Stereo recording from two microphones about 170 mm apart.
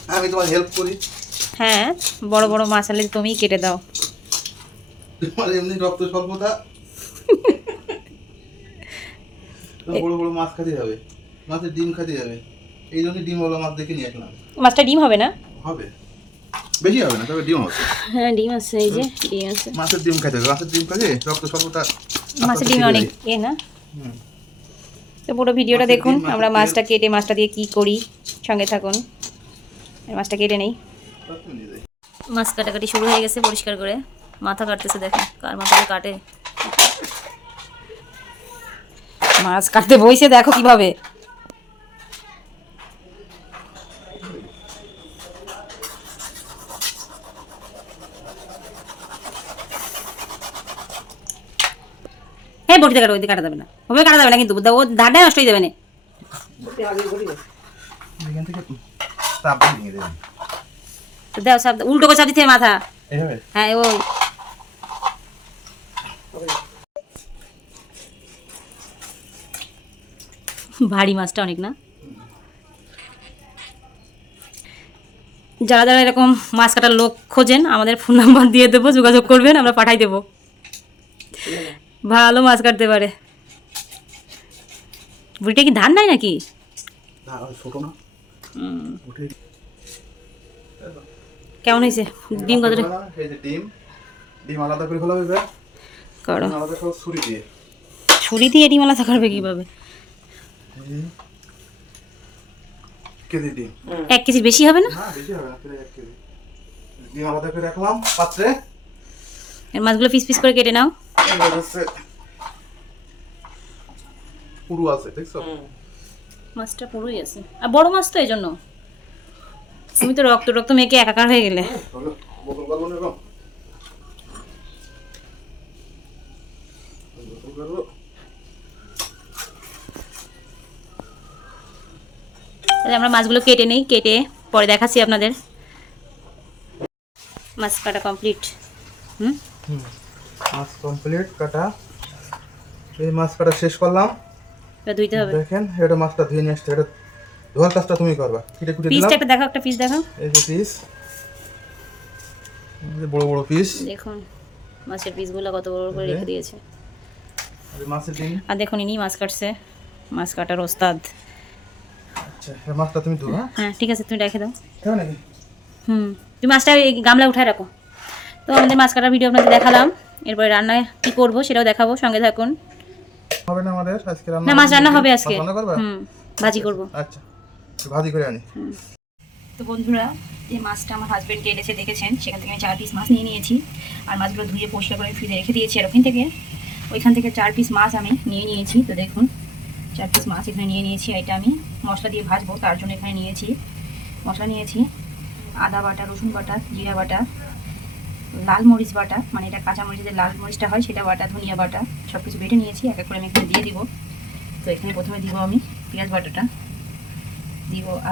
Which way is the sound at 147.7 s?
10° left (ahead or behind).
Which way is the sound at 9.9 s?
5° right (ahead or behind).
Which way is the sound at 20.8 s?
5° left (ahead or behind).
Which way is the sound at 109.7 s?
5° left (ahead or behind).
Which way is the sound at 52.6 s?
5° left (ahead or behind).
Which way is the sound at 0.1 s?
10° right (ahead or behind).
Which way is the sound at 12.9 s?
10° right (ahead or behind).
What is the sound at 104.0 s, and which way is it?
Speech, centre (ahead or behind).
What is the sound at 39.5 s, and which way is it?
Speech, centre (ahead or behind).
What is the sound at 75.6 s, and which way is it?
Speech, centre (ahead or behind).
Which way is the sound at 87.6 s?
25° right (ahead or behind).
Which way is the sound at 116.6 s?
10° left (ahead or behind).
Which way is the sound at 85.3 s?
Centre (ahead or behind).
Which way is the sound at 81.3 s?
Centre (ahead or behind).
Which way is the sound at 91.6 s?
5° left (ahead or behind).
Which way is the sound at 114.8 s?
15° right (ahead or behind).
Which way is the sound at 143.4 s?
10° left (ahead or behind).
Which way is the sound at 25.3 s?
Centre (ahead or behind).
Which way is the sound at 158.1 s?
5° left (ahead or behind).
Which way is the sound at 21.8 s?
10° right (ahead or behind).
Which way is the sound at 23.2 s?
Centre (ahead or behind).